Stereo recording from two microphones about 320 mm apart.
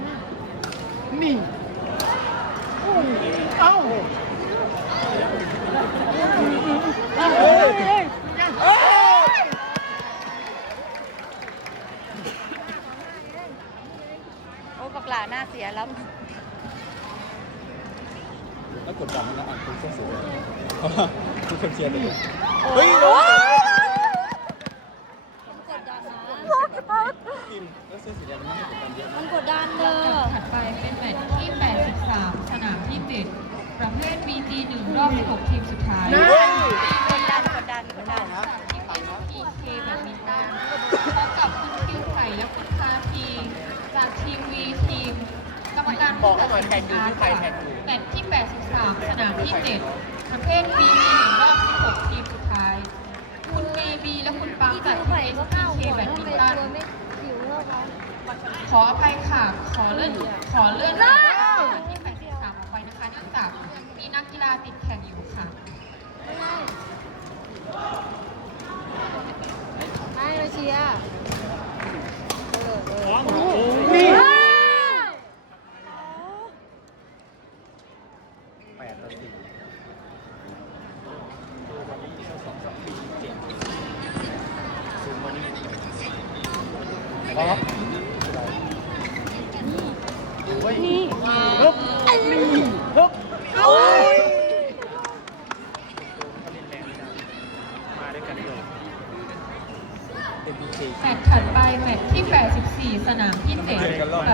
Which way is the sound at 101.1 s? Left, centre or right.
Right.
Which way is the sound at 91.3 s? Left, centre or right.
Right.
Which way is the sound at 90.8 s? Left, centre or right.
Centre.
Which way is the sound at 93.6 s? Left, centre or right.
Right.